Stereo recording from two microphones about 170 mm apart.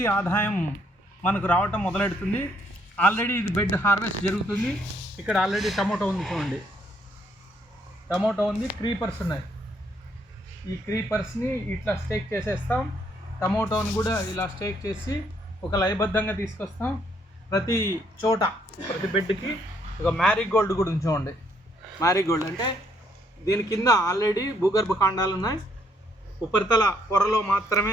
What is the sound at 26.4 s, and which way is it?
Speech, 5° right (ahead or behind).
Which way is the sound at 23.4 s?
20° left (ahead or behind).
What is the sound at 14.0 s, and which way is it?
Speech, 15° left (ahead or behind).